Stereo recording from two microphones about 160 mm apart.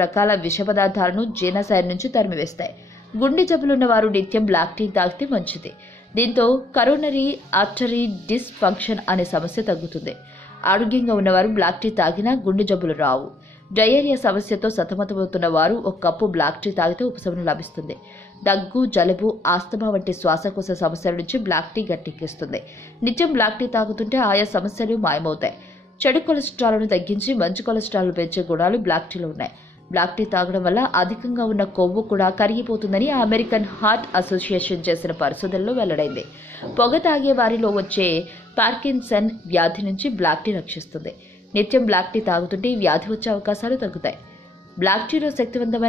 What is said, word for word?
రకాల విష పదార్థాలను జీర్ణశయం నుంచి తరిమివేస్తాయి. గుండె జబ్బులున్న వారు నిత్యం బ్లాక్ టీ తాగితే మంచిది. దీంతో కరోనరీ ఆర్టరీ డిస్ఫంక్షన్ అనే సమస్య తగ్గుతుంది. ఆరోగ్యంగా ఉన్నవారు బ్లాక్ టీ తాగినా గుండె జబ్బులు రావు. డయేరియా సమస్యతో సతమతమవుతున్న వారు ఒక కప్పు బ్లాక్ టీ తాగితే ఉపశమనం లభిస్తుంది. దగ్గు, జలుబు, ఆస్తమా వంటి శ్వాసకోశ సమస్యల నుంచి బ్లాక్ టీ గట్టెక్కిస్తుంది. నిత్యం బ్లాక్ టీ తాగుతుంటే ఆయా సమస్యలు మాయమవుతాయి. చెడు కొలెస్ట్రాల్ను తగ్గించి మంచి కొలెస్ట్రాల్ పెంచే గుణాలు బ్లాక్ టీలో ఉన్నాయి. బ్లాక్ టీ తాగడం వల్ల అధికంగా ఉన్న కొవ్వు కూడా కరిగిపోతుందని అమెరికన్ హార్ట్ అసోసియేషన్ చేసిన పరిశోధనలో వెల్లడైంది. పొగ తాగే వారిలో వచ్చే పార్కిన్సన్ వ్యాధి నుంచి బ్లాక్ టీ రక్షిస్తుంది. నిత్యం బ్లాక్ టీ తాగుతుంటే వ్యాధి వచ్చే అవకాశాలు తగ్గుతాయి. బ్లాక్ టీలో శక్తివంతమైన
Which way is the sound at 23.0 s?
15° left (ahead or behind).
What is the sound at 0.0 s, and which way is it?
Speech, 15° left (ahead or behind).